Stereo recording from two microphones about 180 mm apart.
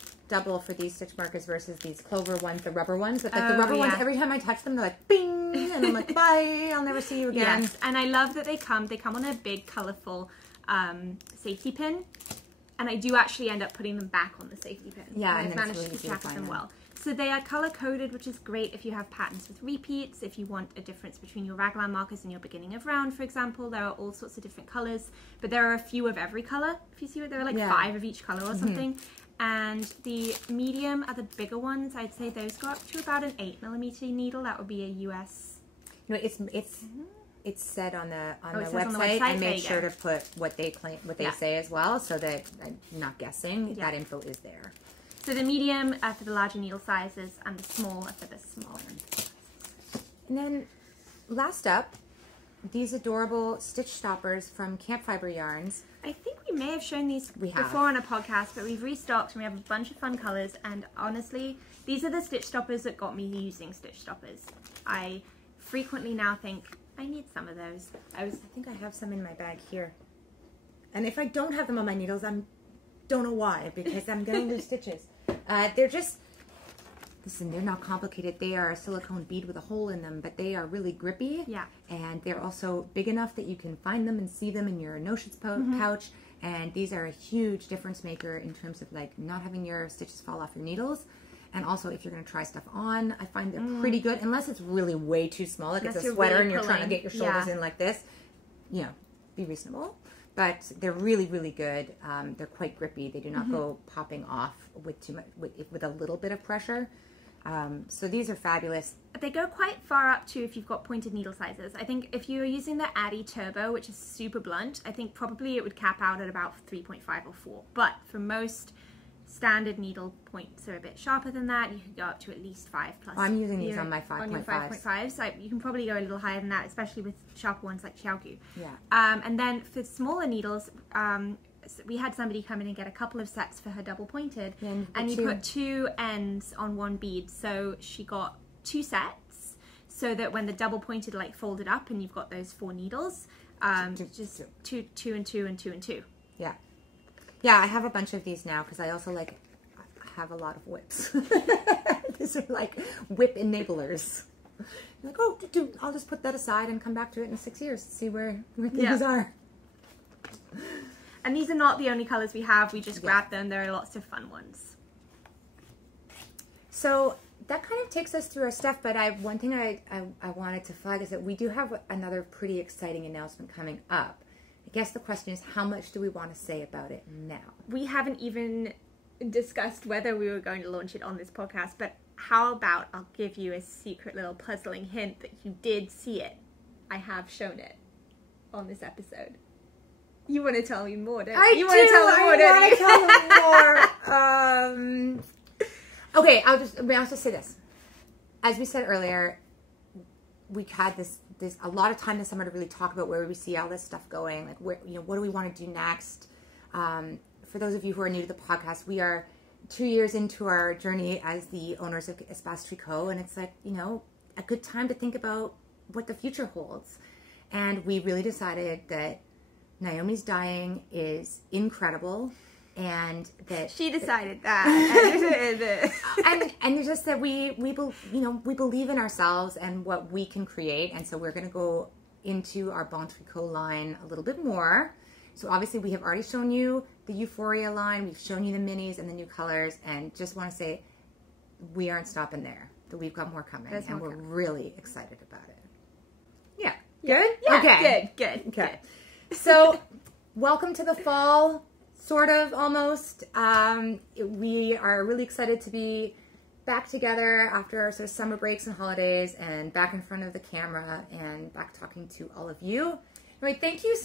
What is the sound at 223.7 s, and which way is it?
A woman's voice, centre (ahead or behind).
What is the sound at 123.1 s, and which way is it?
A woman's voice, 20° left (ahead or behind).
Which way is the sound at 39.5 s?
5° left (ahead or behind).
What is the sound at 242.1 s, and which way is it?
A woman's voice, 20° left (ahead or behind).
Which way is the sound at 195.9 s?
20° left (ahead or behind).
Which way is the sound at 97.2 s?
Centre (ahead or behind).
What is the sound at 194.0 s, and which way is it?
A woman's voice, 20° left (ahead or behind).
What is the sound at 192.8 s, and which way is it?
Speech, centre (ahead or behind).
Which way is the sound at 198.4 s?
20° left (ahead or behind).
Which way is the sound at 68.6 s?
25° left (ahead or behind).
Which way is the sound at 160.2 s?
20° left (ahead or behind).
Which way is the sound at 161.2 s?
5° left (ahead or behind).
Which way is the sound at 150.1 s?
20° left (ahead or behind).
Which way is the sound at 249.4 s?
20° left (ahead or behind).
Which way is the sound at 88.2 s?
20° left (ahead or behind).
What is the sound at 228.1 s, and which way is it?
A woman's voice, 20° left (ahead or behind).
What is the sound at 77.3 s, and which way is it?
A woman's voice, 25° left (ahead or behind).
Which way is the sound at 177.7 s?
Centre (ahead or behind).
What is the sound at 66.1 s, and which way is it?
A woman's voice, 5° left (ahead or behind).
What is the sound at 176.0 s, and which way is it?
A woman's voice, 20° left (ahead or behind).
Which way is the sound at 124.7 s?
Centre (ahead or behind).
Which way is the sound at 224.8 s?
20° left (ahead or behind).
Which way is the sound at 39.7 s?
25° left (ahead or behind).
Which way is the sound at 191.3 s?
25° left (ahead or behind).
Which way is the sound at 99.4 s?
20° left (ahead or behind).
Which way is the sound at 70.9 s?
25° left (ahead or behind).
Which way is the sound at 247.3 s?
Centre (ahead or behind).